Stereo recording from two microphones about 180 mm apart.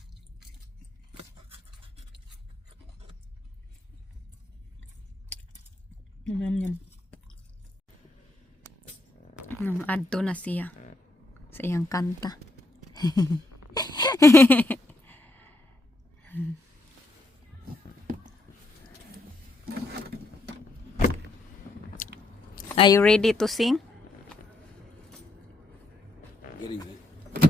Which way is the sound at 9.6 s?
10° left (ahead or behind).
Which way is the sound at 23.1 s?
5° left (ahead or behind).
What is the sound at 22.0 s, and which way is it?
Biting, 50° left (ahead or behind).